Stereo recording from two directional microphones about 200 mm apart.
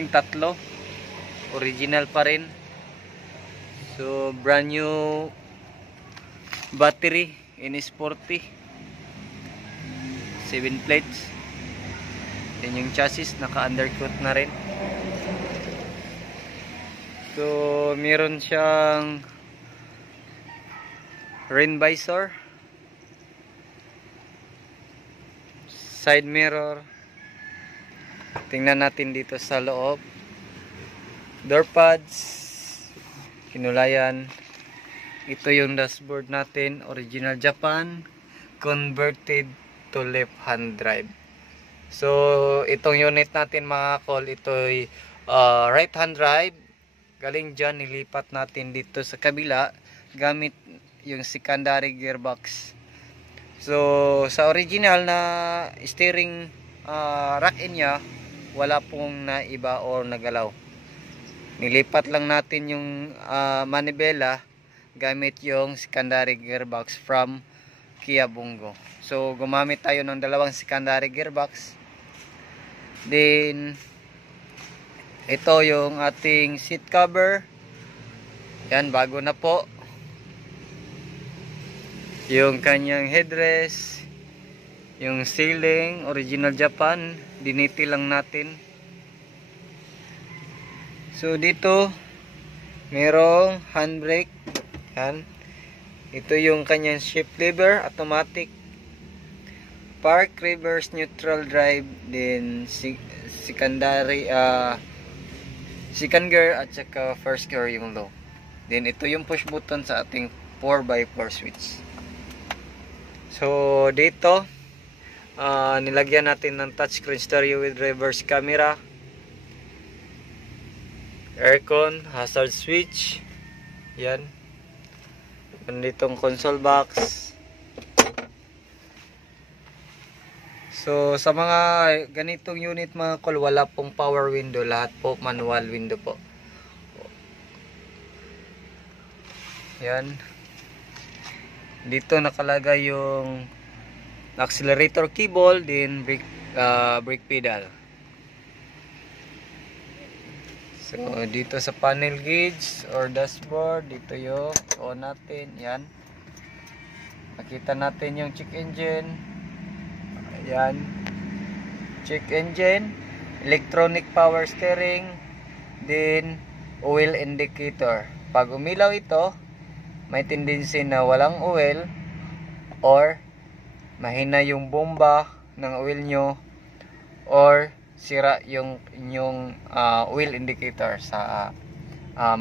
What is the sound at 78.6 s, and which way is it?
Speech, 15° left (ahead or behind).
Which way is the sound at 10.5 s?
Centre (ahead or behind).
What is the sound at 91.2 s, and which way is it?
Speech, 5° left (ahead or behind).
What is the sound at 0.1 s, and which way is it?
Speech, 5° left (ahead or behind).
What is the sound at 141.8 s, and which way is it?
Speech, 15° left (ahead or behind).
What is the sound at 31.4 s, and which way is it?
Speech, 10° left (ahead or behind).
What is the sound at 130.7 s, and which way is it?
Speech, 15° left (ahead or behind).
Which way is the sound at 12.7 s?
Centre (ahead or behind).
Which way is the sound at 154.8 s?
5° right (ahead or behind).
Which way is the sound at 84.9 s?
5° left (ahead or behind).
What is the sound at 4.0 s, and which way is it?
Speech, centre (ahead or behind).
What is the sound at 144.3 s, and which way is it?
Speech, 10° left (ahead or behind).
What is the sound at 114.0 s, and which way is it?
Speech, 15° left (ahead or behind).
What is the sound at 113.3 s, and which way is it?
Speech, 10° left (ahead or behind).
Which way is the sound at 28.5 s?
10° left (ahead or behind).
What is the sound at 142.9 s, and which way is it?
Speech, centre (ahead or behind).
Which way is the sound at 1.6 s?
10° left (ahead or behind).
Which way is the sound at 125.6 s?
15° left (ahead or behind).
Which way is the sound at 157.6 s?
Centre (ahead or behind).